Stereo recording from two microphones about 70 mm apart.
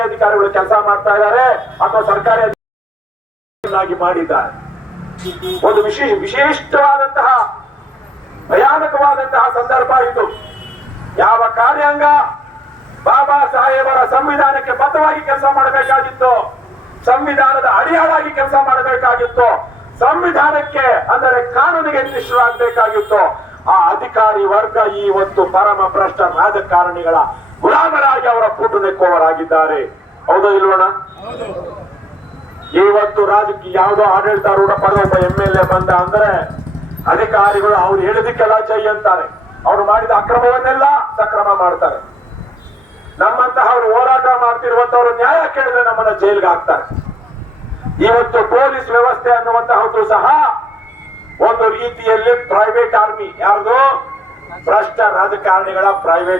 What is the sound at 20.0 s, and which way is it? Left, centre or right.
A man's voice, centre.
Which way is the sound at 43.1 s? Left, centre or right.
Right.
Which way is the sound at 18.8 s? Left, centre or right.
Right.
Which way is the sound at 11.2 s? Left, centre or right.
Right.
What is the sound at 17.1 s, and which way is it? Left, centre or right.
A man's voice, right.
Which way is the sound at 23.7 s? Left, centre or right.
Right.